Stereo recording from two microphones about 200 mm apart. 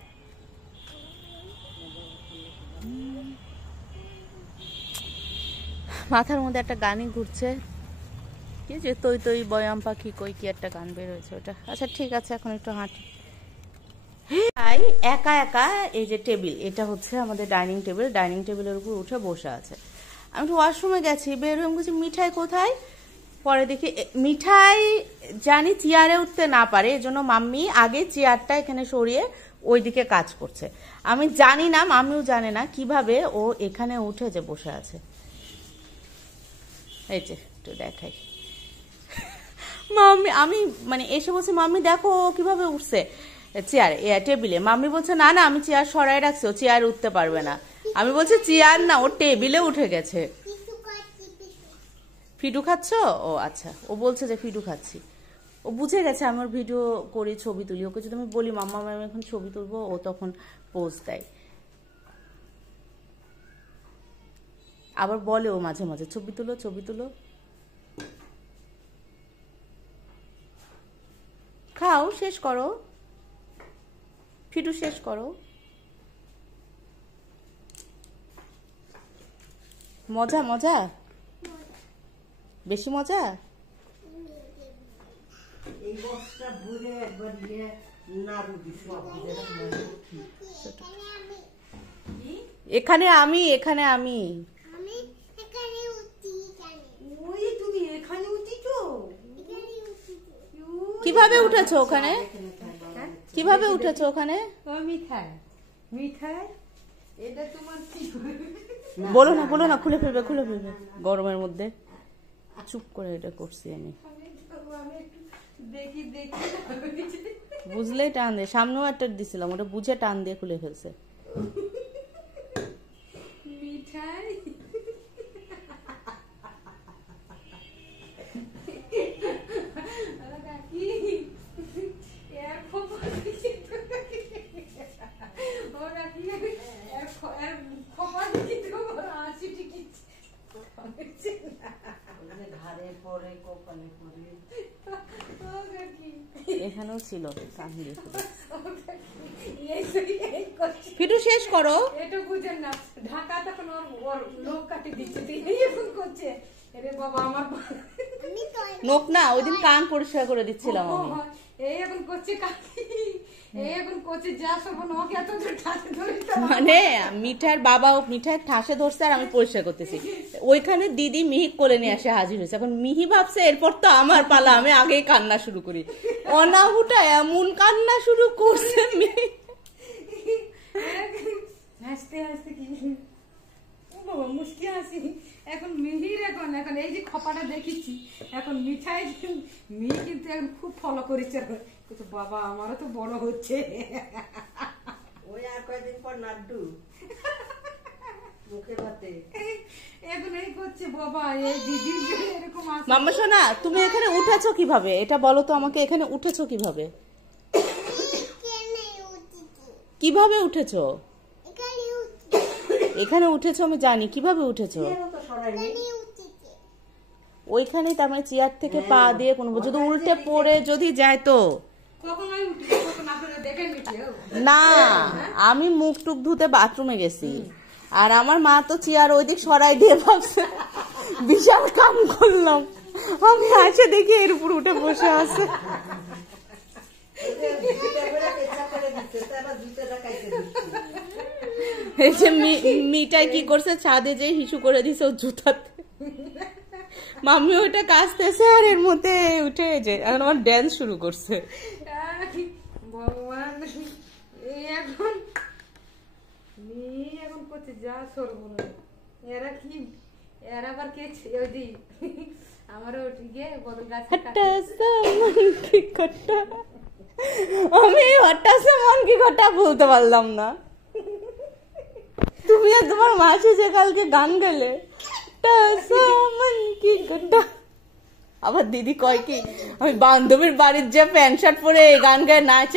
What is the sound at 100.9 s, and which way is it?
A woman's voice, 20° right (ahead or behind).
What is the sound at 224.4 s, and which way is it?
A woman's voice, 20° right (ahead or behind).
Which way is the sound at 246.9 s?
25° right (ahead or behind).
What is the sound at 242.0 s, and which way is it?
A woman's voice, 20° right (ahead or behind).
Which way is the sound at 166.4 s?
30° right (ahead or behind).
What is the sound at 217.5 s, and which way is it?
A woman's voice, 15° right (ahead or behind).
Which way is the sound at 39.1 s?
Centre (ahead or behind).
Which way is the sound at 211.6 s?
10° right (ahead or behind).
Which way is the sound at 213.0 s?
20° right (ahead or behind).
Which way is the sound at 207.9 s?
15° right (ahead or behind).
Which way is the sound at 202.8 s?
25° right (ahead or behind).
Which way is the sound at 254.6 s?
Centre (ahead or behind).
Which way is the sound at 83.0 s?
15° right (ahead or behind).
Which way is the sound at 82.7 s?
30° right (ahead or behind).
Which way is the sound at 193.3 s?
5° right (ahead or behind).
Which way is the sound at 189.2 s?
5° right (ahead or behind).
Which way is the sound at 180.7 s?
15° right (ahead or behind).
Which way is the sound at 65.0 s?
15° right (ahead or behind).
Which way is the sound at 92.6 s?
10° right (ahead or behind).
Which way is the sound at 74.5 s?
10° right (ahead or behind).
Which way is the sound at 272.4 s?
20° right (ahead or behind).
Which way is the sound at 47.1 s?
5° right (ahead or behind).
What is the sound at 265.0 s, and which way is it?
A woman's voice, 25° right (ahead or behind).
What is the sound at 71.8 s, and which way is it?
Speech, 5° right (ahead or behind).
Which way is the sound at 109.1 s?
15° right (ahead or behind).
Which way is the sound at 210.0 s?
25° right (ahead or behind).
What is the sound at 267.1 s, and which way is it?
A woman's voice, 35° right (ahead or behind).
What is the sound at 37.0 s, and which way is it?
A woman's voice, centre (ahead or behind).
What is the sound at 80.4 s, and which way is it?
A woman's voice, 20° right (ahead or behind).